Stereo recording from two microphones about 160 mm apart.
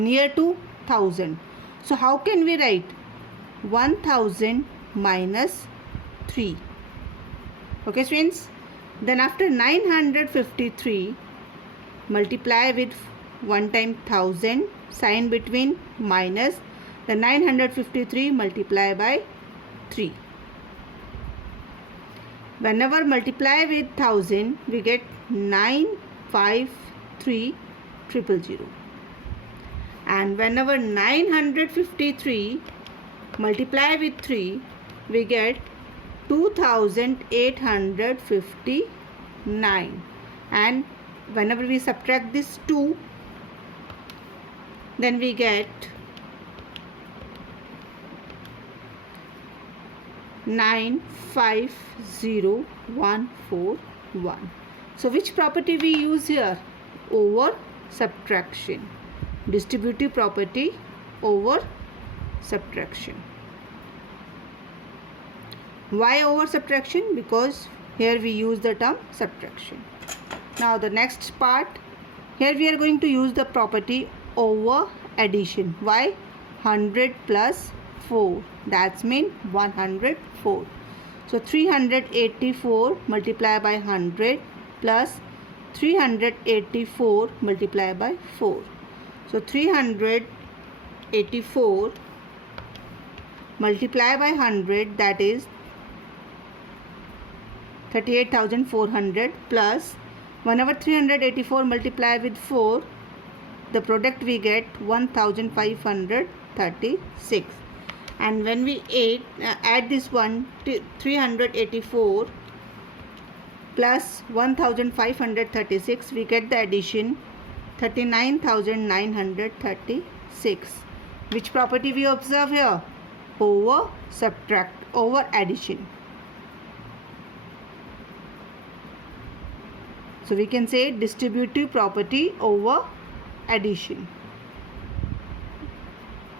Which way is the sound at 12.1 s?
65° right (ahead or behind).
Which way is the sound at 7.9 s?
55° right (ahead or behind).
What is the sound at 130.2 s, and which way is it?
Speech, 65° right (ahead or behind).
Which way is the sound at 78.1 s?
45° right (ahead or behind).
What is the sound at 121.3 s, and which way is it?
Speech, 50° right (ahead or behind).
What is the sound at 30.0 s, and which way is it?
A woman's voice, 70° right (ahead or behind).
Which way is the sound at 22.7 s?
70° right (ahead or behind).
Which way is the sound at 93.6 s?
60° right (ahead or behind).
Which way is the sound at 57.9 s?
70° right (ahead or behind).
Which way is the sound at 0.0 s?
55° right (ahead or behind).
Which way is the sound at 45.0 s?
65° right (ahead or behind).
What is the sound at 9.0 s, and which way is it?
Speech, 70° right (ahead or behind).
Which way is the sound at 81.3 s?
65° right (ahead or behind).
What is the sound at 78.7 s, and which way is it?
A woman's voice, 65° right (ahead or behind).